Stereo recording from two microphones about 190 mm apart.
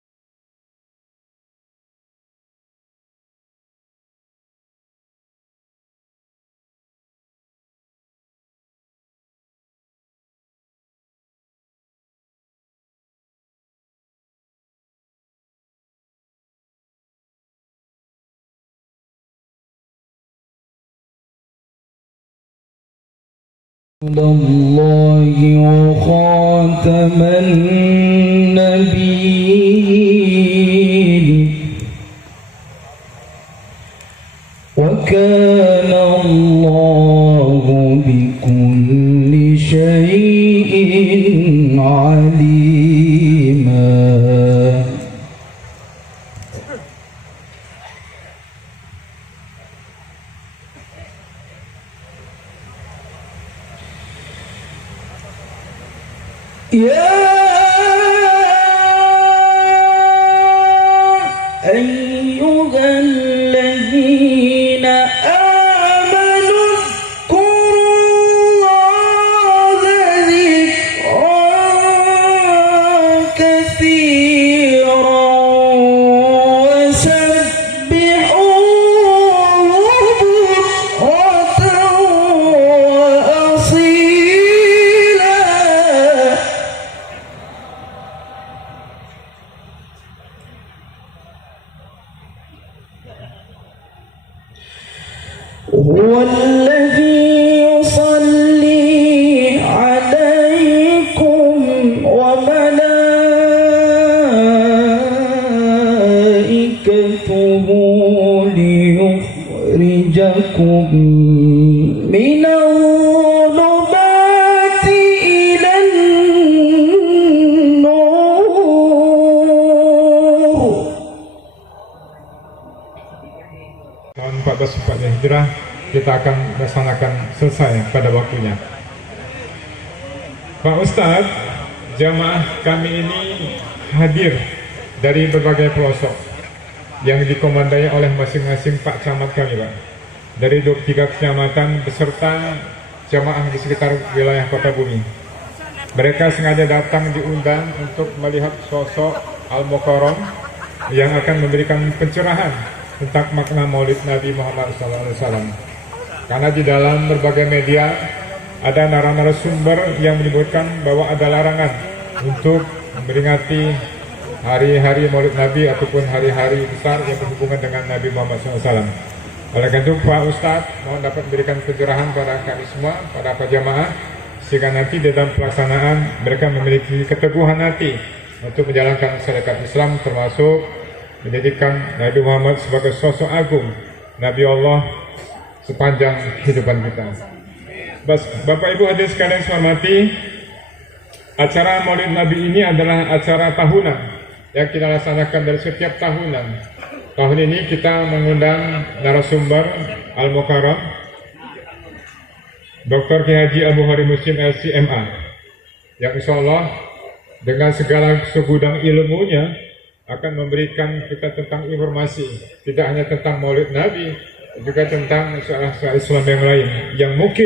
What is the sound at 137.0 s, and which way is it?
A man's voice, 65° right (ahead or behind).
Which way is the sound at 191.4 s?
65° right (ahead or behind).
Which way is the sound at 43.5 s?
65° right (ahead or behind).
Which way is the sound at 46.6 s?
30° left (ahead or behind).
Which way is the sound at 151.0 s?
60° right (ahead or behind).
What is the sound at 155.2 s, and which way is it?
A man's voice, 50° right (ahead or behind).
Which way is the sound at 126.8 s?
55° right (ahead or behind).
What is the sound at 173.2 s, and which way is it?
A man's voice, 60° right (ahead or behind).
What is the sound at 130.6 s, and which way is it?
A man's voice, 65° right (ahead or behind).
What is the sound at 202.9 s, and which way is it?
A man's voice, 65° right (ahead or behind).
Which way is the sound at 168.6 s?
60° right (ahead or behind).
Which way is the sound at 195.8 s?
65° right (ahead or behind).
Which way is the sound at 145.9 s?
65° right (ahead or behind).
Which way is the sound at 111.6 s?
70° right (ahead or behind).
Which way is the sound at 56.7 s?
55° right (ahead or behind).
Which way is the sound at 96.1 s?
70° right (ahead or behind).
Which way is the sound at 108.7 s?
70° right (ahead or behind).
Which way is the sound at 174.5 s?
60° right (ahead or behind).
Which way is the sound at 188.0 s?
60° right (ahead or behind).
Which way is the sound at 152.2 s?
65° right (ahead or behind).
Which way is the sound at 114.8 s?
70° right (ahead or behind).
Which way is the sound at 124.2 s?
55° right (ahead or behind).